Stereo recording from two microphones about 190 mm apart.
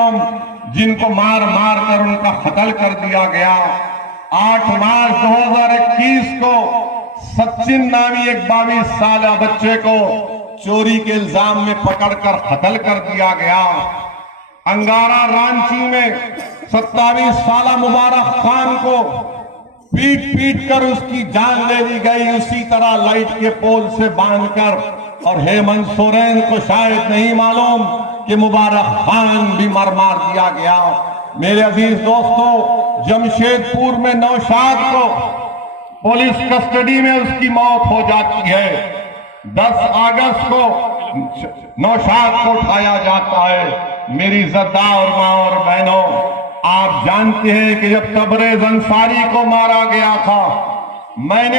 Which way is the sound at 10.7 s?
35° left (ahead or behind).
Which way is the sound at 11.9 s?
50° left (ahead or behind).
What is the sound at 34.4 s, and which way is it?
A man's voice, 35° left (ahead or behind).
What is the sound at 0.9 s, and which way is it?
A man's voice, 50° left (ahead or behind).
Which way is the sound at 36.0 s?
50° left (ahead or behind).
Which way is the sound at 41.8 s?
50° left (ahead or behind).